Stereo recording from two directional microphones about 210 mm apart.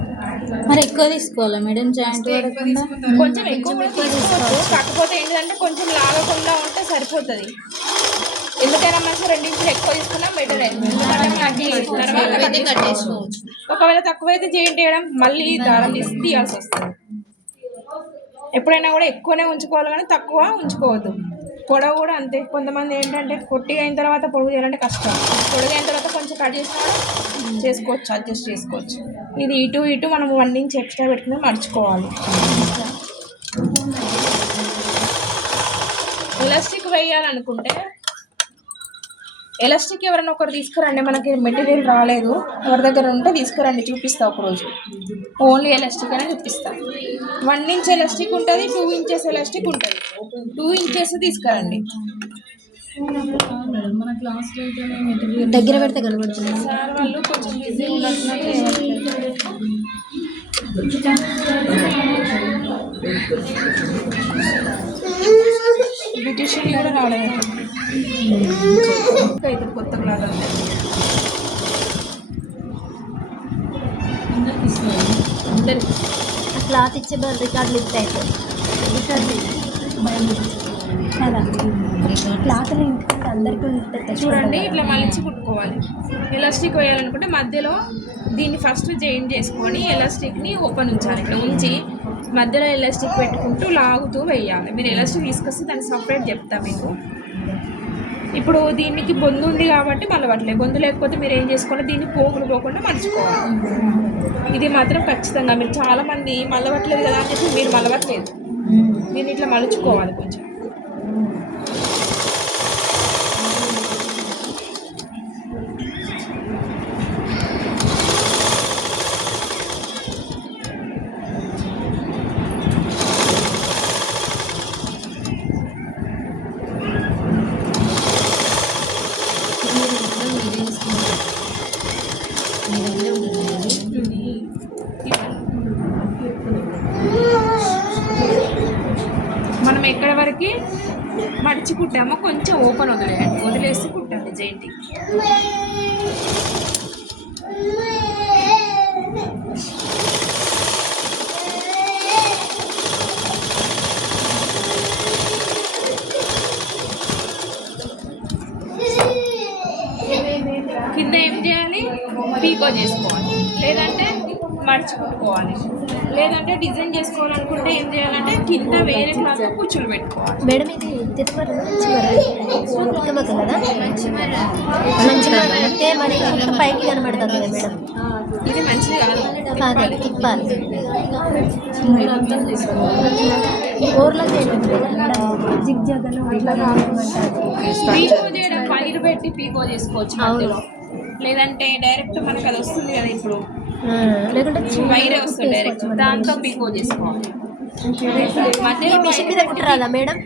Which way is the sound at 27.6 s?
45° left (ahead or behind).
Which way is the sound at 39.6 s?
45° left (ahead or behind).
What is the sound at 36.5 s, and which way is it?
A woman's voice, 45° left (ahead or behind).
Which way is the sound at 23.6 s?
40° left (ahead or behind).